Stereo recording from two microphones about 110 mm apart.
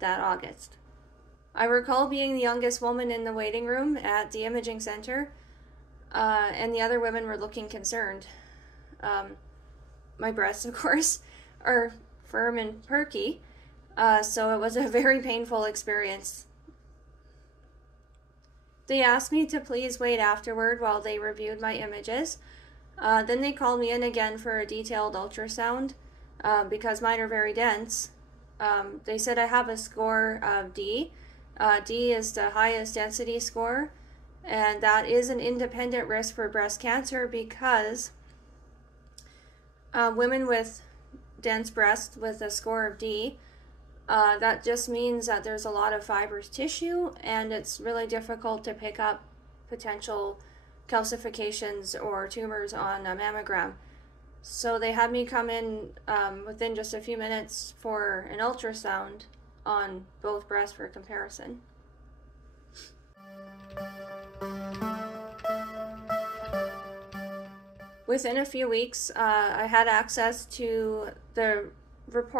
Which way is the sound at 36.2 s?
40° left (ahead or behind).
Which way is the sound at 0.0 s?
35° left (ahead or behind).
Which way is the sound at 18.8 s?
35° left (ahead or behind).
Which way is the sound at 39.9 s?
40° left (ahead or behind).